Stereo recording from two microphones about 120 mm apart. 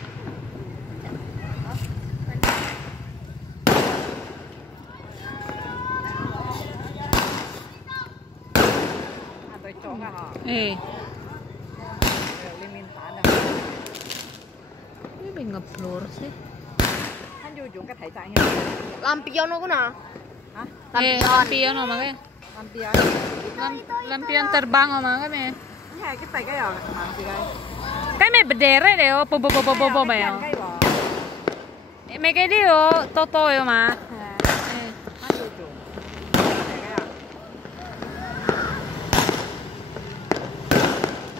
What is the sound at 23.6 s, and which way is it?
A woman's voice, 30° right (ahead or behind).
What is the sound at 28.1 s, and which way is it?
Speech, 20° right (ahead or behind).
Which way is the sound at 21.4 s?
45° right (ahead or behind).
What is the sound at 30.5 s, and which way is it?
Fireworks, 30° left (ahead or behind).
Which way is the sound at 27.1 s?
50° left (ahead or behind).